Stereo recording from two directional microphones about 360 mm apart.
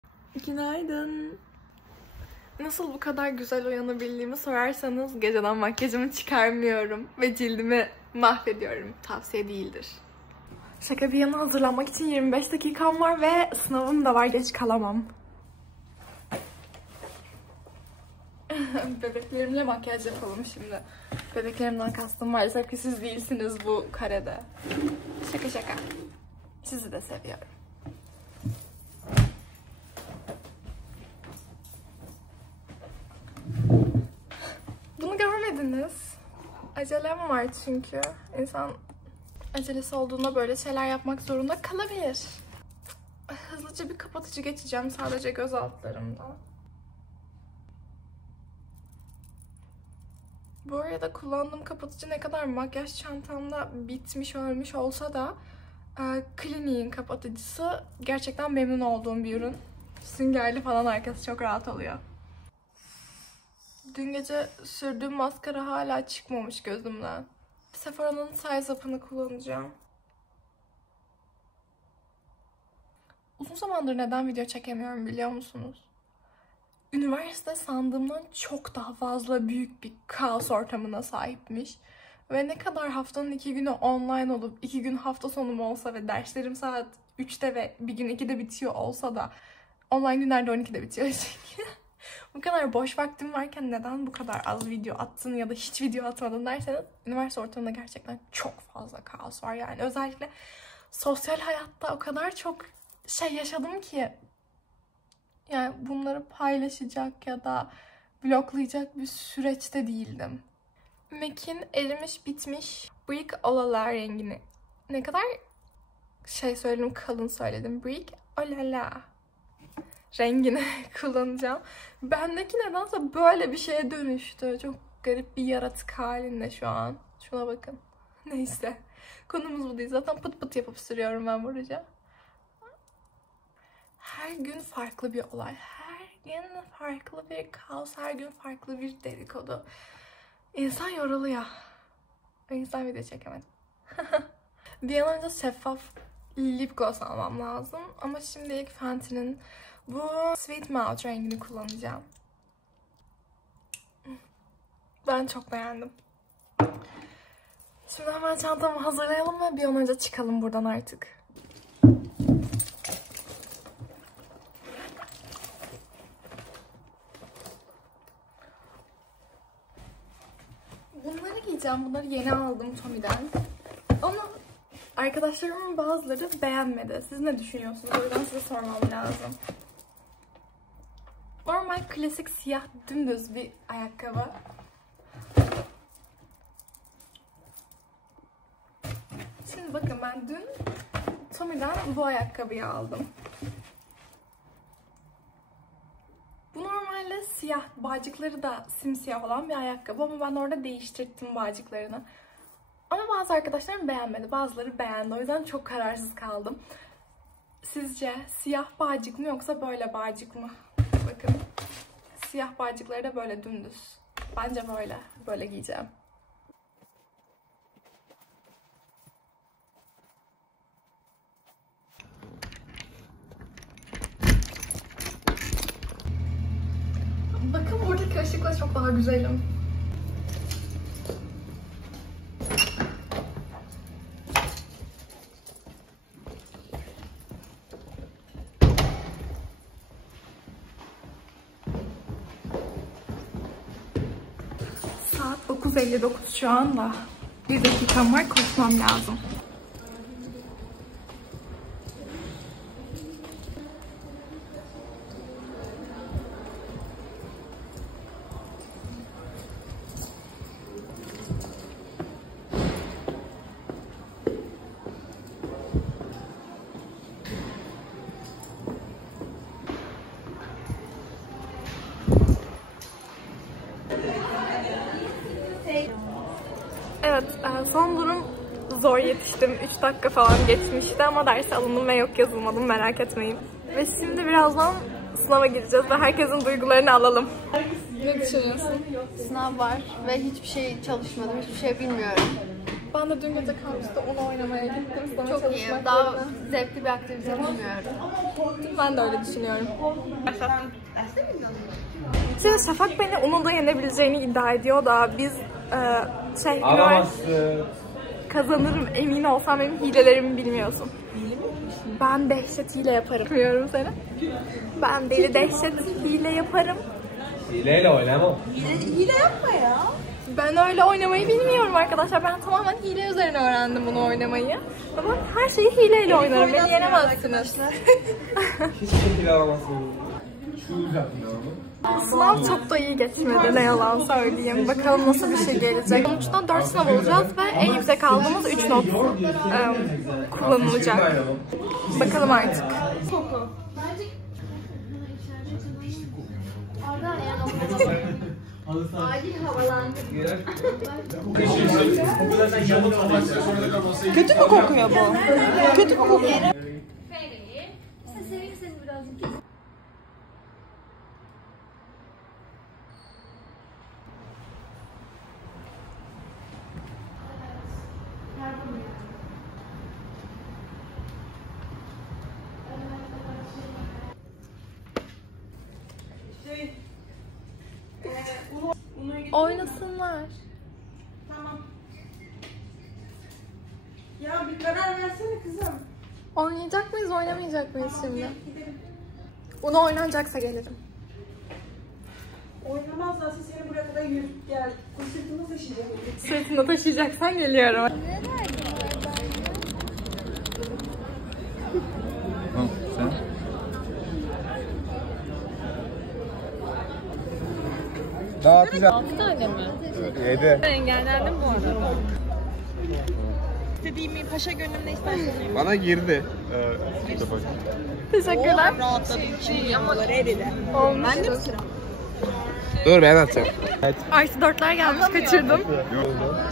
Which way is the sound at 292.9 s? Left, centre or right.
Centre.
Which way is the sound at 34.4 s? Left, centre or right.
Centre.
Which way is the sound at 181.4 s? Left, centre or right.
Centre.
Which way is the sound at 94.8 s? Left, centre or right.
Centre.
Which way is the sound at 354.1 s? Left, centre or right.
Centre.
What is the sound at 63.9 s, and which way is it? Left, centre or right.
A woman's voice, centre.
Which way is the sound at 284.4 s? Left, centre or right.
Centre.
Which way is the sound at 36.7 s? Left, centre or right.
Centre.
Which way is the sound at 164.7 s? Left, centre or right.
Centre.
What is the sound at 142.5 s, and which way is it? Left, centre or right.
A woman's voice, centre.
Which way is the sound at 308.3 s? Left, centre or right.
Centre.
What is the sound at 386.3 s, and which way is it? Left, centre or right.
A woman's voice, centre.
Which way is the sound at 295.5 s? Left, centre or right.
Centre.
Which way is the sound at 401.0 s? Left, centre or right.
Centre.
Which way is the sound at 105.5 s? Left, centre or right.
Centre.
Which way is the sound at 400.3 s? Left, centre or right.
Centre.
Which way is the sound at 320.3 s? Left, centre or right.
Centre.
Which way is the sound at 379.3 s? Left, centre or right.
Centre.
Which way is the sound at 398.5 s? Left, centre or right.
Centre.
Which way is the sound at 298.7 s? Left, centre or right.
Centre.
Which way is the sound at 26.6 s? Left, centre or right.
Centre.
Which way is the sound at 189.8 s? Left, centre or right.
Centre.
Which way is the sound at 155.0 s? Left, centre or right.
Centre.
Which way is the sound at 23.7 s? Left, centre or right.
Centre.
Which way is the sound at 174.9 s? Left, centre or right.
Centre.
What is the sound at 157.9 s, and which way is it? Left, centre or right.
Speech, centre.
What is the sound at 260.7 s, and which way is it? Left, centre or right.
Music, centre.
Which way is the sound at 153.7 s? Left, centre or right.
Centre.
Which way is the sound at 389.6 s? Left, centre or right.
Centre.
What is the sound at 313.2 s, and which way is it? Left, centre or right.
A woman's voice, centre.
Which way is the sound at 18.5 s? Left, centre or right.
Centre.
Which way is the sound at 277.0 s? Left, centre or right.
Centre.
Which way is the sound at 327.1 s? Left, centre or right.
Right.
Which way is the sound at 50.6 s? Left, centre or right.
Centre.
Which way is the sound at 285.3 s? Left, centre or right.
Centre.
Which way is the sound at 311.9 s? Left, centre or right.
Centre.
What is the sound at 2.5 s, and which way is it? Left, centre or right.
A woman's voice, centre.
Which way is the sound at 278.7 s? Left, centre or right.
Centre.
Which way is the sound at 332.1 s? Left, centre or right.
Centre.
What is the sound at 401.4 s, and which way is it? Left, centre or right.
Chatter, centre.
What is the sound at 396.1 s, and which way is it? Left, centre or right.
A woman's voice, centre.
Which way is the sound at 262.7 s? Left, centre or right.
Centre.